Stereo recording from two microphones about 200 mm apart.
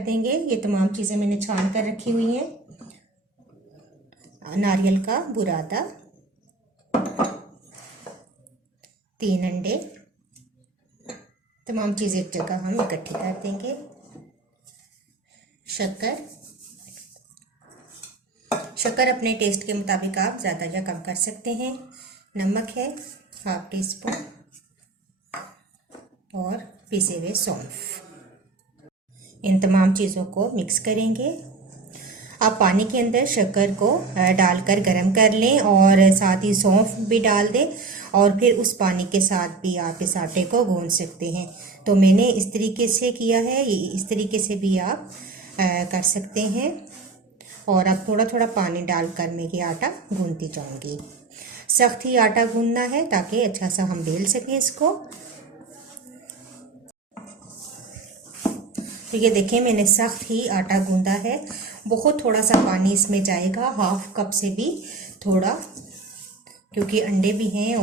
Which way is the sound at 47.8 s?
45° right (ahead or behind).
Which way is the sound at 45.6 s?
45° right (ahead or behind).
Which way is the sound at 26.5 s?
50° right (ahead or behind).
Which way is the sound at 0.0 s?
45° right (ahead or behind).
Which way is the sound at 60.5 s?
50° right (ahead or behind).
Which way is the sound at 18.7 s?
50° right (ahead or behind).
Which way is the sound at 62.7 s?
45° right (ahead or behind).